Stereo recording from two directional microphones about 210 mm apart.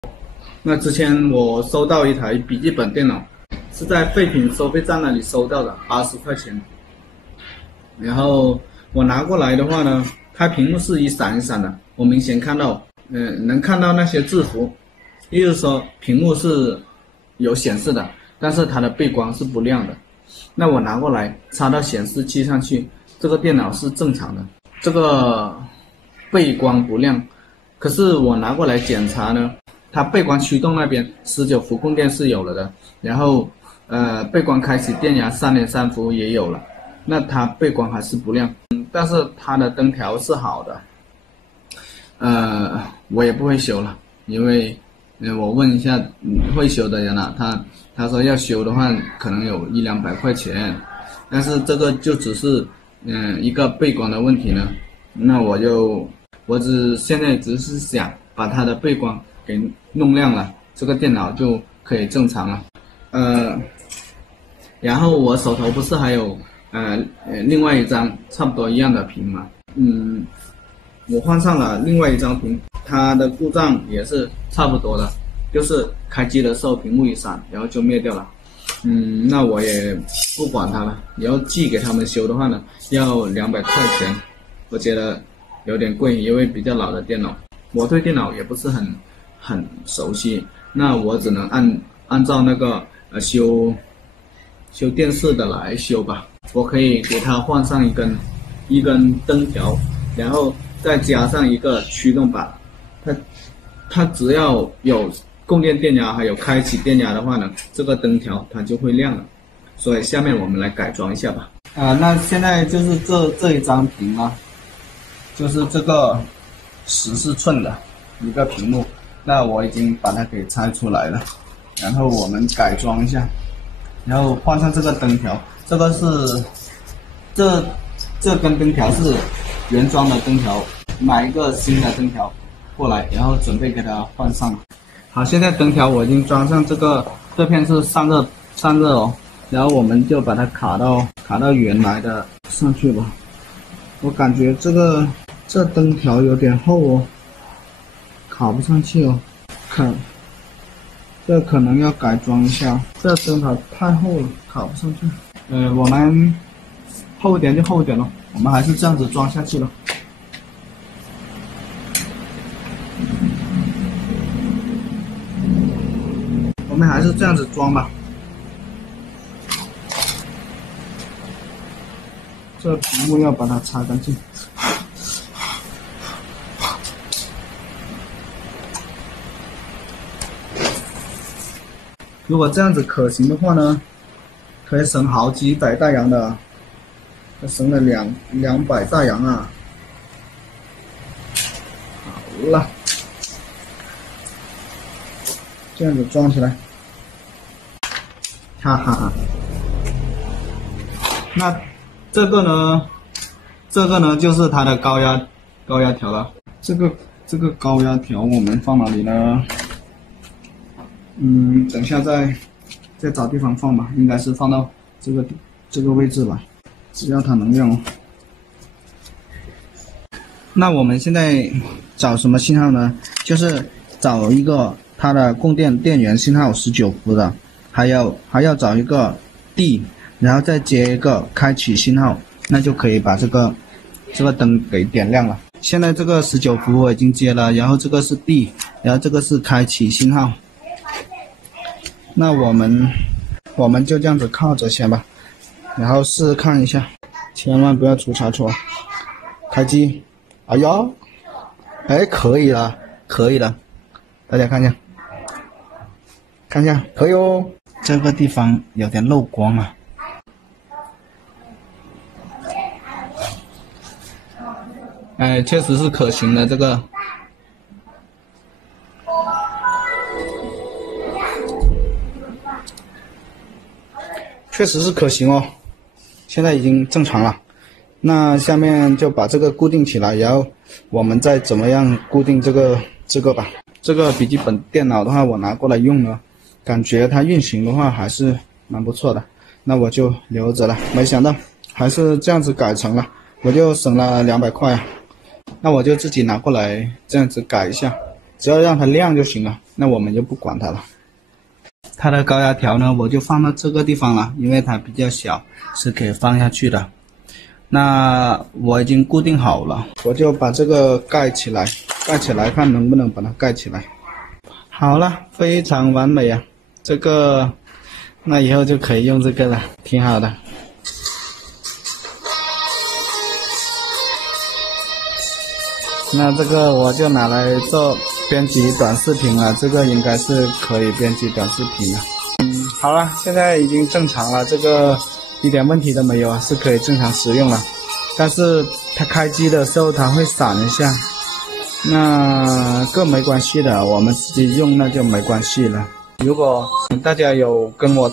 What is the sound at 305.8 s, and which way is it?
Speech, 10° right (ahead or behind).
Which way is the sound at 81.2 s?
Centre (ahead or behind).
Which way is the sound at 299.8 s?
Centre (ahead or behind).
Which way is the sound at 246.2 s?
35° right (ahead or behind).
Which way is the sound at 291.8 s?
5° right (ahead or behind).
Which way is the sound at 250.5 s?
15° right (ahead or behind).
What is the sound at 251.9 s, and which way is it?
Speech, 15° right (ahead or behind).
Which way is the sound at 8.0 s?
Centre (ahead or behind).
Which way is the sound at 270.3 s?
Centre (ahead or behind).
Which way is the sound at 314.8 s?
15° right (ahead or behind).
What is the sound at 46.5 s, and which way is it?
Speech, centre (ahead or behind).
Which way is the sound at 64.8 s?
Centre (ahead or behind).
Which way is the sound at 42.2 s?
Centre (ahead or behind).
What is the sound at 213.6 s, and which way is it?
A man's voice, centre (ahead or behind).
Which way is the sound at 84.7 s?
Centre (ahead or behind).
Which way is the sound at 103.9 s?
Centre (ahead or behind).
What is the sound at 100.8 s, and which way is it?
A man's voice, centre (ahead or behind).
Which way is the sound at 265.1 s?
30° right (ahead or behind).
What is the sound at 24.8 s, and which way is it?
Speech, centre (ahead or behind).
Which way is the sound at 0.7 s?
Centre (ahead or behind).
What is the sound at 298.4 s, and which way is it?
Speech, 10° left (ahead or behind).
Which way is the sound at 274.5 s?
5° left (ahead or behind).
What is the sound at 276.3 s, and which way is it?
Speech, 10° right (ahead or behind).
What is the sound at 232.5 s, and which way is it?
Speech, centre (ahead or behind).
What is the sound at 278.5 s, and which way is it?
A man's voice, 15° right (ahead or behind).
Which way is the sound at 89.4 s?
Centre (ahead or behind).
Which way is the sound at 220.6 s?
Centre (ahead or behind).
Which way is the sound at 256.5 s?
15° right (ahead or behind).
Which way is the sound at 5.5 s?
Centre (ahead or behind).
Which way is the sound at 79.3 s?
Centre (ahead or behind).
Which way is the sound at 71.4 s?
Centre (ahead or behind).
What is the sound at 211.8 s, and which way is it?
A man's voice, centre (ahead or behind).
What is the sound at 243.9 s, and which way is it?
Speech, 10° right (ahead or behind).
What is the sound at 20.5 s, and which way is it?
A man's voice, centre (ahead or behind).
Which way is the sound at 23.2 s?
Centre (ahead or behind).